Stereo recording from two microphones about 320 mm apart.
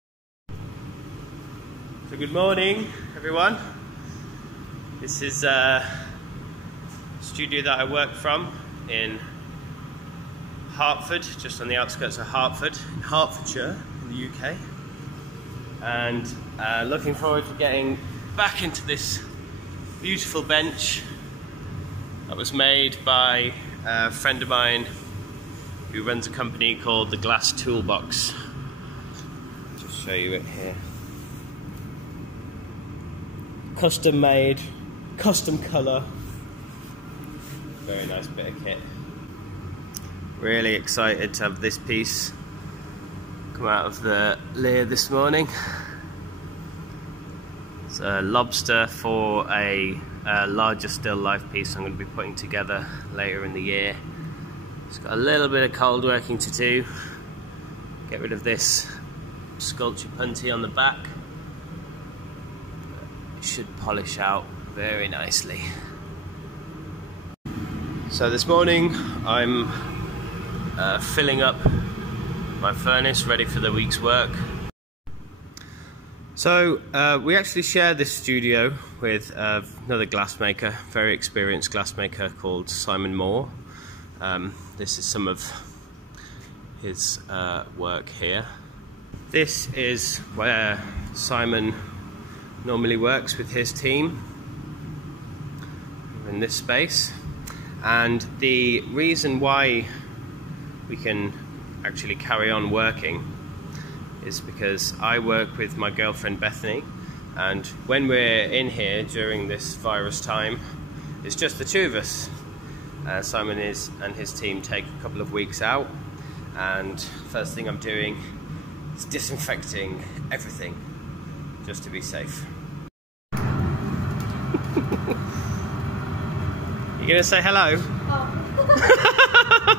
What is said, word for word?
So good morning everyone. This is a studio that I work from in Hertford, just on the outskirts of Hertford, in Hertfordshire in the U K. And uh, looking forward to getting back into this beautiful bench that was made by a friend of mine who runs a company called The Glass Toolbox. I'll just show you it here. Custom made, custom colour, very nice bit of kit. Really excited to have this piece come out of the lathe this morning. It's a lobster for a, a larger still life piece I'm going to be putting together later in the year. It's got a little bit of cold working to do. Get rid of this sculpture punty on the back. It should polish out very nicely. So this morning I'm uh, filling up my furnace ready for the week's work. So uh, we actually share this studio with uh, another glassmaker, very experienced glassmaker called Simon Moore. Um, this is some of his uh, work here. This is where Simon normally works with his team, in this space. And the reason why we can actually carry on working is because I work with my girlfriend Bethany, and when we're in here during this virus time, it's just the two of us. Uh, Simon is and his team take a couple of weeks out, and first thing I'm doing is disinfecting everything just to be safe. You gonna say hello? Oh.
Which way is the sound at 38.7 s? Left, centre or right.
Left.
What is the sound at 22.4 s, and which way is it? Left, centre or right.
Speech, centre.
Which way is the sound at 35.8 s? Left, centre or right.
Left.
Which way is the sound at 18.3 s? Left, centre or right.
Centre.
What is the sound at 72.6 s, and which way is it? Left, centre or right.
A man's voice, centre.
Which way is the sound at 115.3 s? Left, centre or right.
Centre.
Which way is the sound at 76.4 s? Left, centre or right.
Centre.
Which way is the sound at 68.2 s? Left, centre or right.
Centre.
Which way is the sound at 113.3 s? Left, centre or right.
Centre.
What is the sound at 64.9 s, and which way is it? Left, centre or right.
Speech, centre.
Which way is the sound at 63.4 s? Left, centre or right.
Centre.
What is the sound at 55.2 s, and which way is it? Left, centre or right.
Speech, centre.